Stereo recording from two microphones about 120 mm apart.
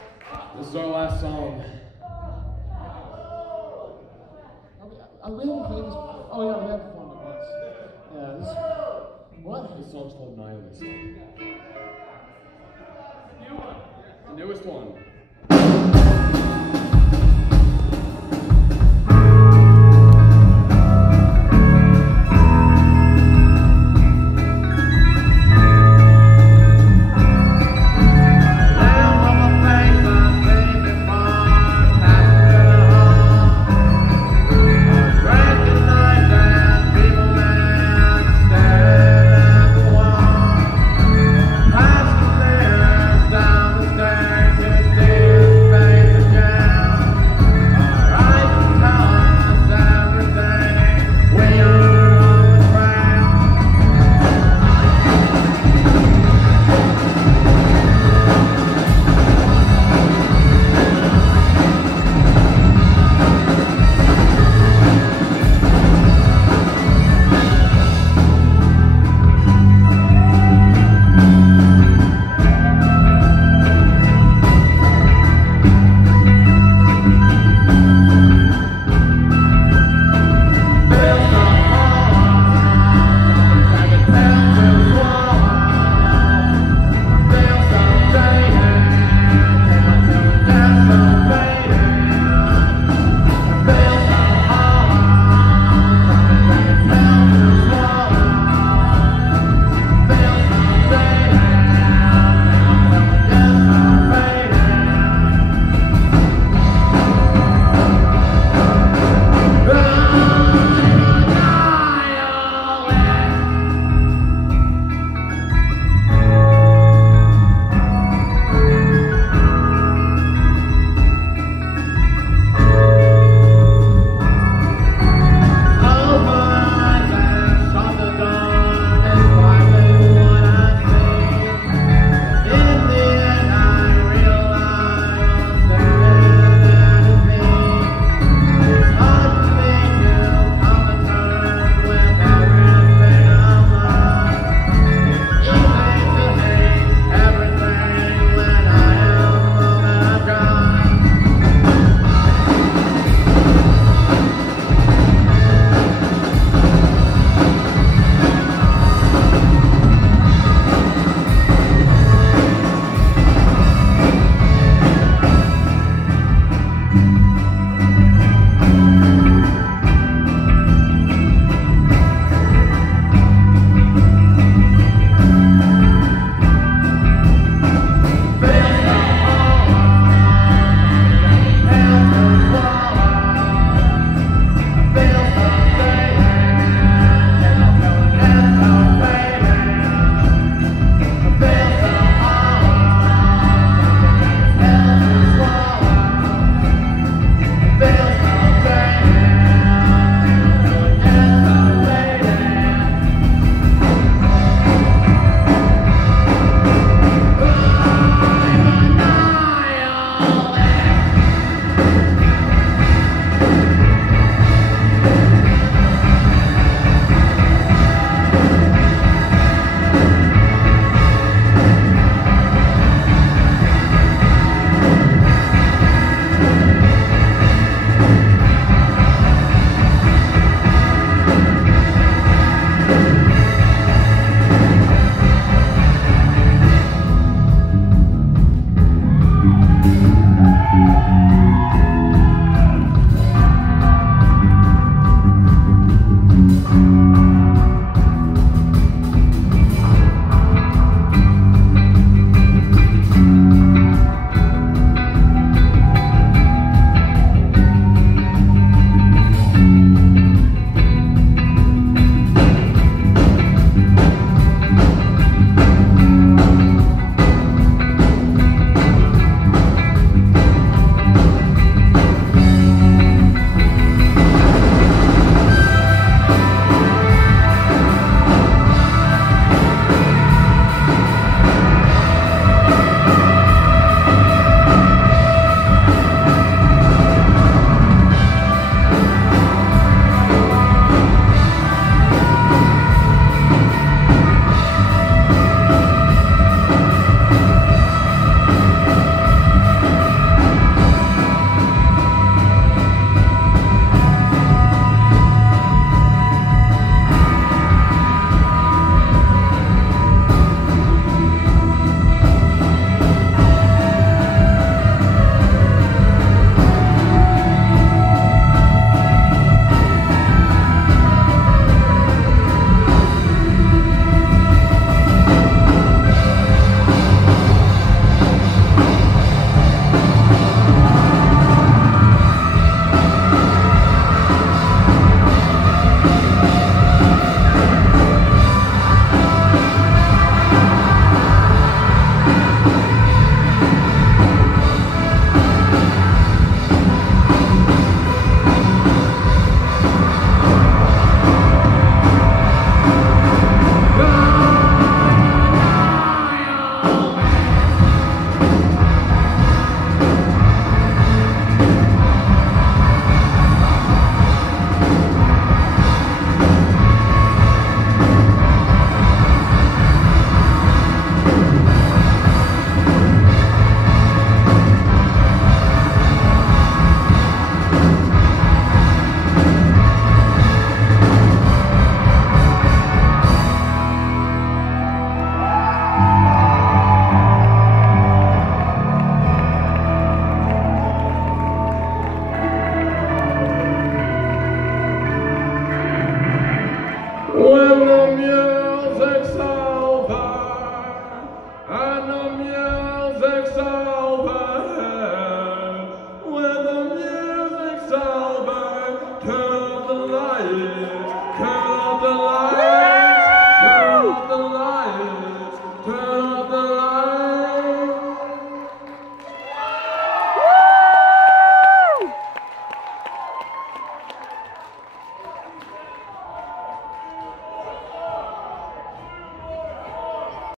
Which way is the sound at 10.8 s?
60° right (ahead or behind).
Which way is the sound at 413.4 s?
50° right (ahead or behind).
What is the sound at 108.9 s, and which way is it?
Music, 20° right (ahead or behind).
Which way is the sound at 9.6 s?
45° right (ahead or behind).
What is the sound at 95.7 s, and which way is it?
Music, 35° right (ahead or behind).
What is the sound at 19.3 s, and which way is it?
Music, 35° right (ahead or behind).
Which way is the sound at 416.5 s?
50° right (ahead or behind).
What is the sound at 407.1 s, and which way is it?
Music, 25° right (ahead or behind).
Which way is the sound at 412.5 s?
25° right (ahead or behind).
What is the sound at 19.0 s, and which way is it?
Music, 15° right (ahead or behind).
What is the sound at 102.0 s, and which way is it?
Music, 35° right (ahead or behind).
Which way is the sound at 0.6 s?
35° right (ahead or behind).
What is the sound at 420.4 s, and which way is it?
Crowd, 40° right (ahead or behind).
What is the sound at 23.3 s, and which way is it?
Music, 25° right (ahead or behind).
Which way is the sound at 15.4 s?
25° right (ahead or behind).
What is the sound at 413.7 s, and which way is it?
Run, 35° right (ahead or behind).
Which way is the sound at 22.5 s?
25° right (ahead or behind).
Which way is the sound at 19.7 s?
15° right (ahead or behind).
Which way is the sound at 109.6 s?
30° right (ahead or behind).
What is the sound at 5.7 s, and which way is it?
A man's voice, 15° right (ahead or behind).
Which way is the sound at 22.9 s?
15° right (ahead or behind).